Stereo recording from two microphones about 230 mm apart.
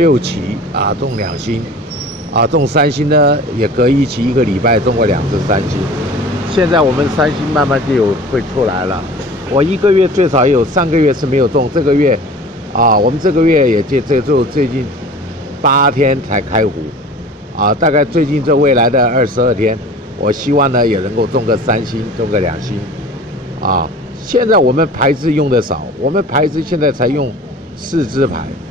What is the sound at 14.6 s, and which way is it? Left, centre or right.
A man's voice, right.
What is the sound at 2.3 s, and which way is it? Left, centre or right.
Speech, right.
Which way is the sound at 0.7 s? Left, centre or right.
Right.